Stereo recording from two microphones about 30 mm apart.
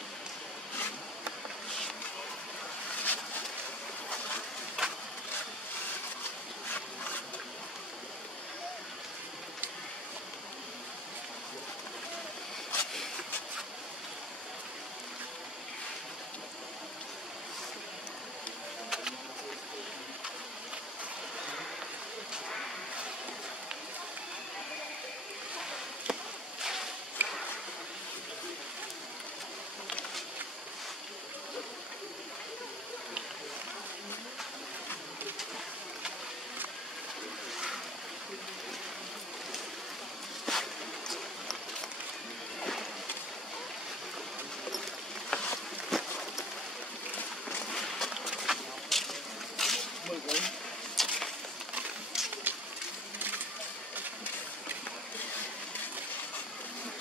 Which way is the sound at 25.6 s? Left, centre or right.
Centre.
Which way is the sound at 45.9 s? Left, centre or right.
Centre.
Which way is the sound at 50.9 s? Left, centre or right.
Centre.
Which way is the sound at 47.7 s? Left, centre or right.
Centre.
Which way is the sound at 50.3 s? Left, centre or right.
Left.